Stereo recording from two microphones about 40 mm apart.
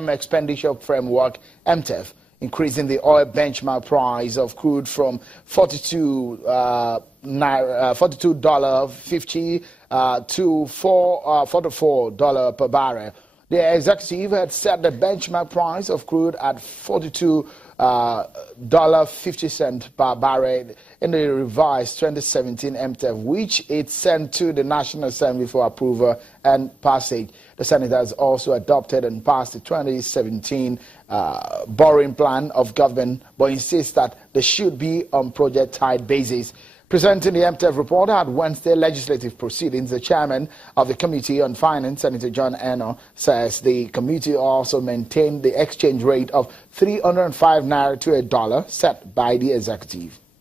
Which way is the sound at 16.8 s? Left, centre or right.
Left.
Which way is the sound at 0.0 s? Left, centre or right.
Left.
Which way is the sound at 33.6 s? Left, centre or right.
Left.